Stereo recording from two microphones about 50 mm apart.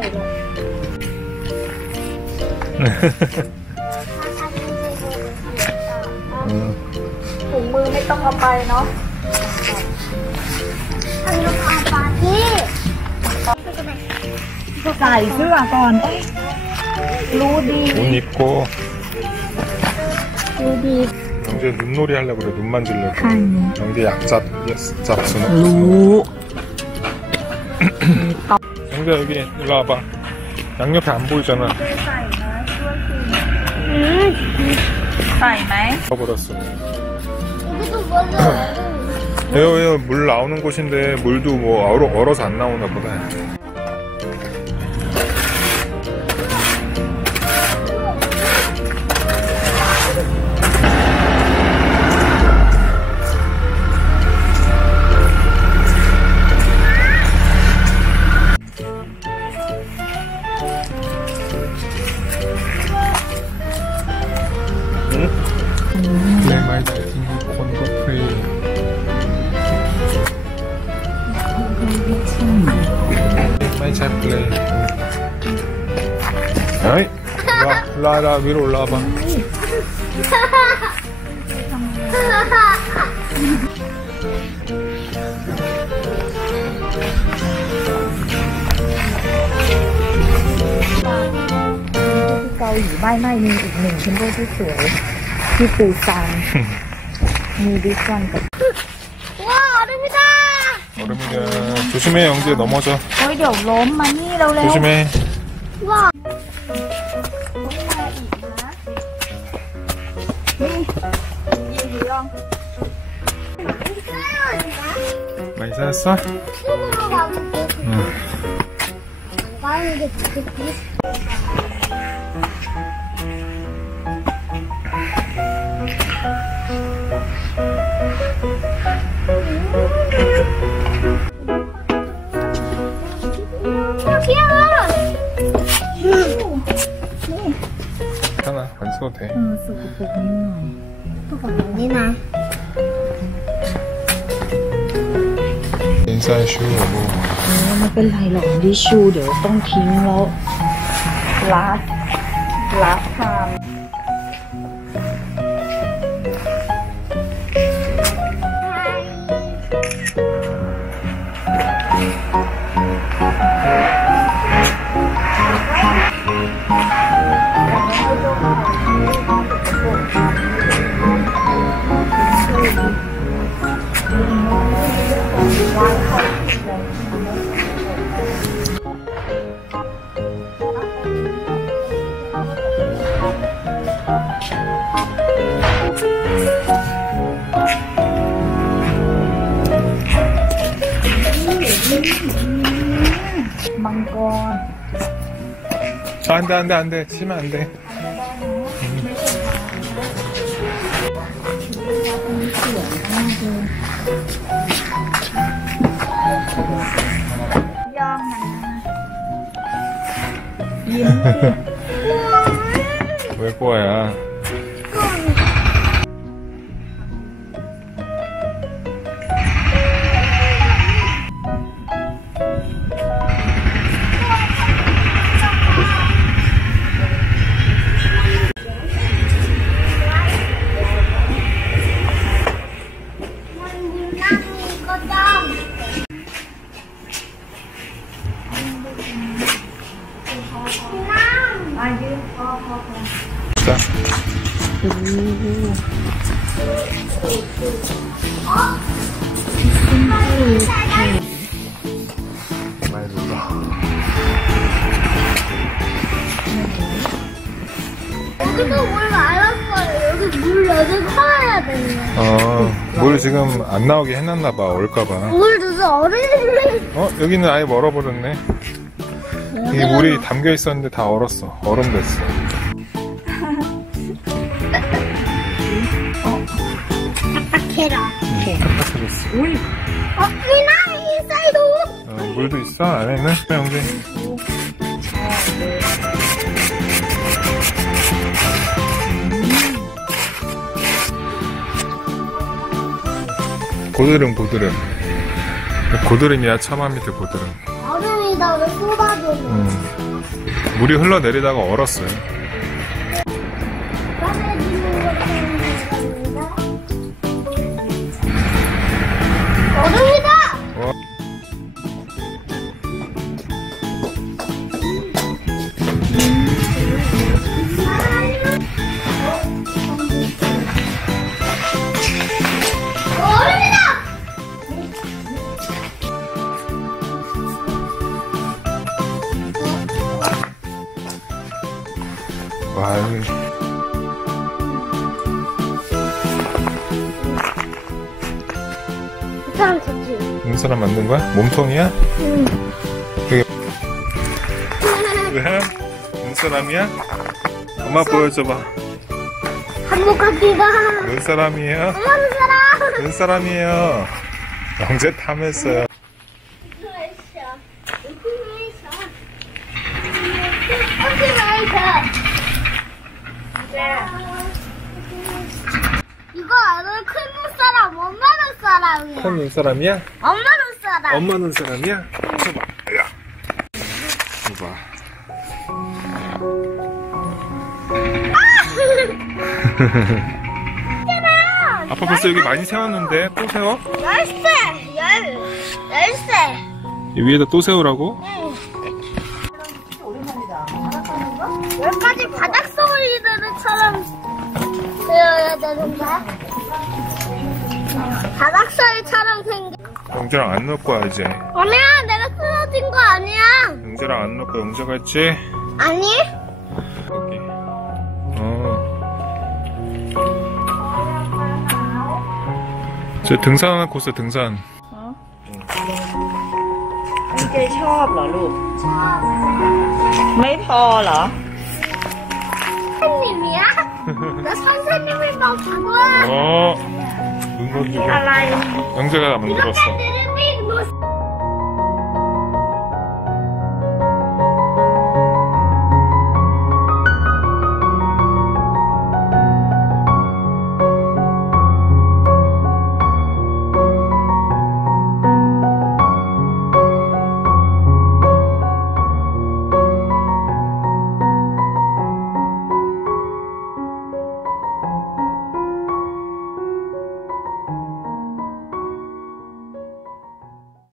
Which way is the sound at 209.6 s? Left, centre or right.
Centre.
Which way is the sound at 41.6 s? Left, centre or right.
Right.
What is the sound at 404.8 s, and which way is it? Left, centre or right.
Speech, right.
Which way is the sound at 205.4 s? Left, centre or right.
Left.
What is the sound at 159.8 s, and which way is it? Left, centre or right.
Music, centre.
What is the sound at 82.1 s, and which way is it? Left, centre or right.
A child's voice, centre.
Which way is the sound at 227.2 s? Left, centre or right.
Centre.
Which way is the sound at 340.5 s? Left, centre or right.
Centre.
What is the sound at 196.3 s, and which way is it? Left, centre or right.
A man's voice, right.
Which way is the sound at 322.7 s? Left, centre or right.
Centre.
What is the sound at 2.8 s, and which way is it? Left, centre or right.
Speech, right.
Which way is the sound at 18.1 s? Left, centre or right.
Centre.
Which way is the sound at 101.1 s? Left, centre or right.
Centre.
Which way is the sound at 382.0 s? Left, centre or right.
Right.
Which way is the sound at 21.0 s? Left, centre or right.
Centre.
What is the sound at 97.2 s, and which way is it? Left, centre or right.
Walk, left.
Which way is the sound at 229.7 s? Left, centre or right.
Right.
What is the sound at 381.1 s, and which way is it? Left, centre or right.
Music, right.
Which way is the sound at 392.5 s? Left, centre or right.
Right.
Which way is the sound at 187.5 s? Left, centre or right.
Centre.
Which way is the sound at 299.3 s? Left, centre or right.
Centre.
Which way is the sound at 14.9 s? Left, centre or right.
Left.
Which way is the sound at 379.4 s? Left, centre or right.
Right.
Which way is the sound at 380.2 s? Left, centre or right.
Centre.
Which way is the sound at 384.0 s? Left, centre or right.
Right.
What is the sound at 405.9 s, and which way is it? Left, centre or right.
A child's voice, centre.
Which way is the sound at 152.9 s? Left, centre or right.
Right.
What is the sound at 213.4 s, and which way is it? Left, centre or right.
Speech, right.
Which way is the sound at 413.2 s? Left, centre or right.
Right.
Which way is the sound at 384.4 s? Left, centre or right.
Centre.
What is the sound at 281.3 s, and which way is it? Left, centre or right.
Music, right.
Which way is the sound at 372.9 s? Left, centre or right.
Right.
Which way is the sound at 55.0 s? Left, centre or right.
Centre.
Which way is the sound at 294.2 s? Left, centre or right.
Centre.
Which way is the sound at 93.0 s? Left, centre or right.
Centre.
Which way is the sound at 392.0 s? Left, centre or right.
Centre.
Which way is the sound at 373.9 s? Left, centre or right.
Centre.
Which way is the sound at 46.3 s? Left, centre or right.
Centre.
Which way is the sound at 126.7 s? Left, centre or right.
Centre.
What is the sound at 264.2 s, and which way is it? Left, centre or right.
Speech, centre.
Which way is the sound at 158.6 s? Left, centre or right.
Left.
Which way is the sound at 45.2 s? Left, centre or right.
Left.